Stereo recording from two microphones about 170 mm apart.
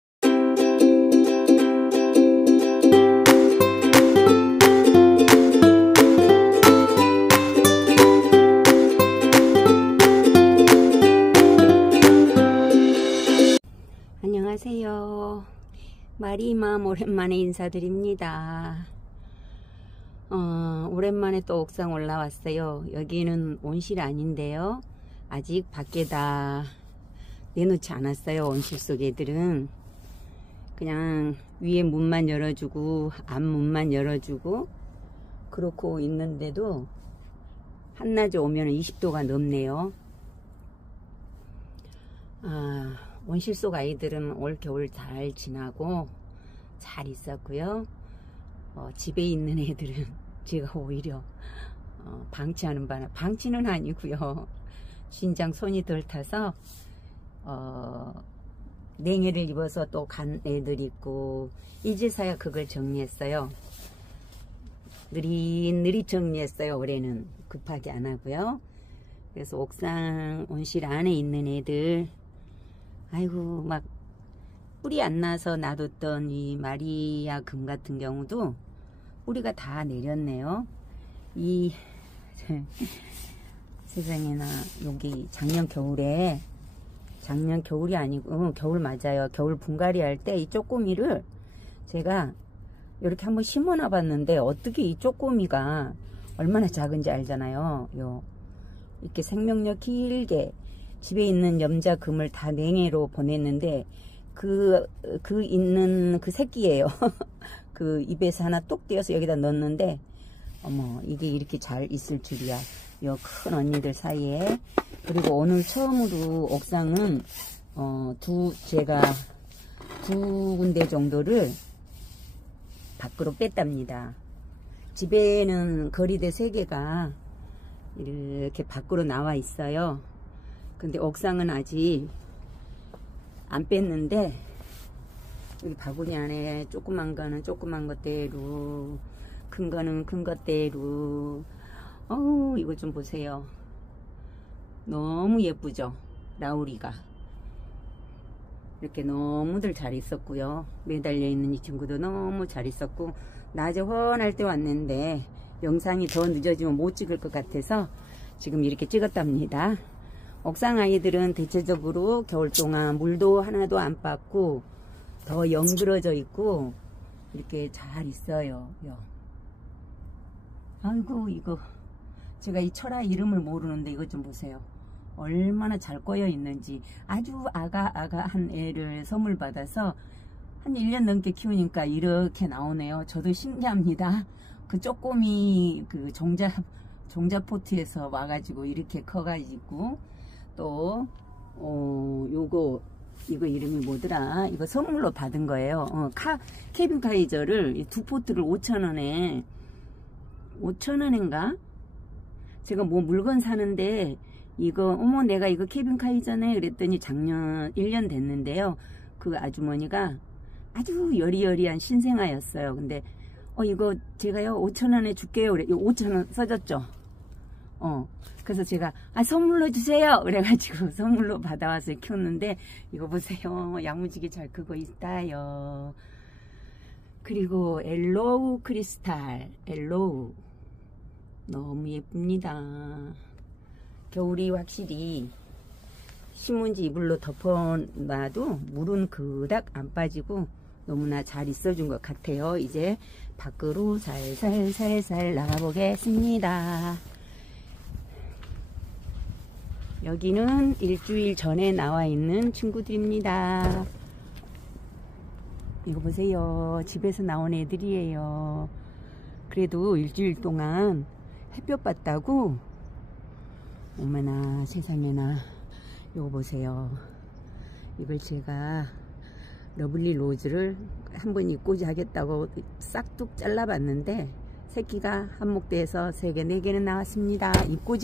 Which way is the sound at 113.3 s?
15° left (ahead or behind).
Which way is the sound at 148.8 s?
10° left (ahead or behind).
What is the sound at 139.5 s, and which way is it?
A woman's voice, 15° left (ahead or behind).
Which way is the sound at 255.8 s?
15° left (ahead or behind).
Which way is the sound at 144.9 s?
5° left (ahead or behind).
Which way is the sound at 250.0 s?
10° left (ahead or behind).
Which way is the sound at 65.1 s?
10° left (ahead or behind).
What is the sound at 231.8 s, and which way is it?
Speech, centre (ahead or behind).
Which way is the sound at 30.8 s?
5° left (ahead or behind).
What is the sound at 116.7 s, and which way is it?
Speech, 25° left (ahead or behind).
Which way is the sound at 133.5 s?
10° left (ahead or behind).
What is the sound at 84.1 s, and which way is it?
Speech, 10° left (ahead or behind).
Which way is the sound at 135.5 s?
15° left (ahead or behind).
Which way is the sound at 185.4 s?
20° left (ahead or behind).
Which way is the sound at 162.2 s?
15° left (ahead or behind).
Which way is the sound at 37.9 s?
10° left (ahead or behind).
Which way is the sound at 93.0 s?
10° left (ahead or behind).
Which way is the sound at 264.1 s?
15° left (ahead or behind).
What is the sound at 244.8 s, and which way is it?
Speech, 15° left (ahead or behind).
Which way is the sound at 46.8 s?
5° left (ahead or behind).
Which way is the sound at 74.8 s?
Centre (ahead or behind).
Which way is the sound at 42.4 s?
5° left (ahead or behind).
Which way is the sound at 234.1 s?
10° left (ahead or behind).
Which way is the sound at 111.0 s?
20° left (ahead or behind).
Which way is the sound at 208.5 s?
10° left (ahead or behind).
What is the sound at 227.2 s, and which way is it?
Speech, 10° left (ahead or behind).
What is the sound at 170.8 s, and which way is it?
A woman's voice, 10° left (ahead or behind).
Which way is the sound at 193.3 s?
15° left (ahead or behind).